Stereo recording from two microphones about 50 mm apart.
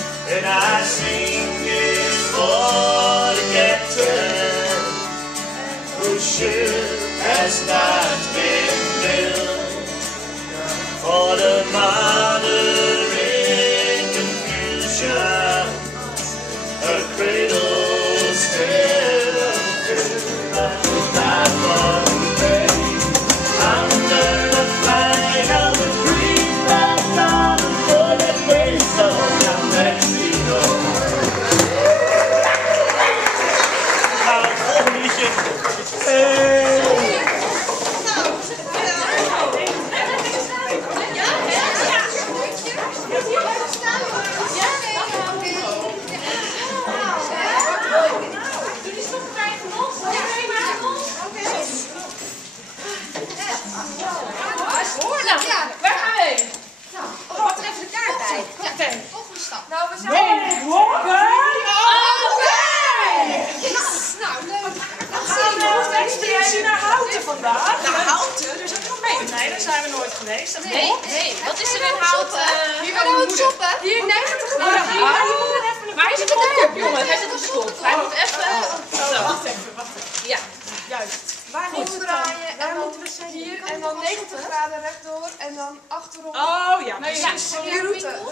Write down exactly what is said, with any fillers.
and I sing His forget-ten, whose ship has not been built for the modern confusion. Her cradle still filled that one day under the flag of the green flag on the border face of New Mexico. Hey. Nou, we zijn... Nee, Oké! Yes! Nou, leuk. Dan gaan we nog een expeditie naar Houten vandaag. Naar Houten? Daar zijn we nog mee. Nee, daar zijn we nooit geweest. Dat nee, nee. Wat is er in Houten? Hier gaan we shoppen. Hier negentig graden. Maar hij zit op de kop, jongen. Hij zit op de kop. Hij moet even... Zo, wacht even, wacht even. Ja, juist. Waar moeten we draaien en dan hier en dan negentig graden rechtdoor en dan achterom. Oh ja, precies. Die route.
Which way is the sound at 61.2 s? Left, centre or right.
Centre.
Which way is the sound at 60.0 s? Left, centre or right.
Centre.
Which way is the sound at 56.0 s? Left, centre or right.
Centre.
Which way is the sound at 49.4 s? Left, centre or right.
Centre.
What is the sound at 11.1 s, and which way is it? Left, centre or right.
Music, centre.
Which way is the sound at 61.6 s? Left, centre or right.
Centre.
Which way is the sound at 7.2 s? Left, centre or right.
Centre.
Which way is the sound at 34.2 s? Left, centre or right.
Centre.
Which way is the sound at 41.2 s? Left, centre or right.
Centre.